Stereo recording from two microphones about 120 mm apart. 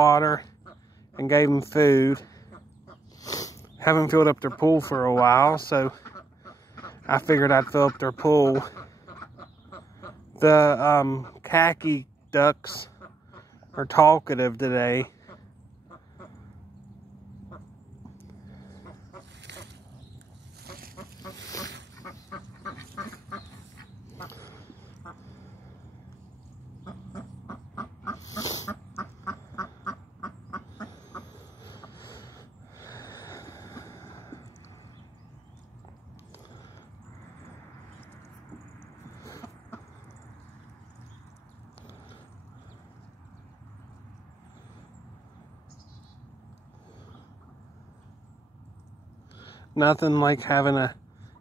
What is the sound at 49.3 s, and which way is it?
Speech, 35° left (ahead or behind).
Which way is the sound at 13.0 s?
25° left (ahead or behind).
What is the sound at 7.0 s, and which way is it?
Speech, 15° left (ahead or behind).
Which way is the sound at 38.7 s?
25° left (ahead or behind).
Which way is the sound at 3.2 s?
30° left (ahead or behind).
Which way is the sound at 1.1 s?
25° left (ahead or behind).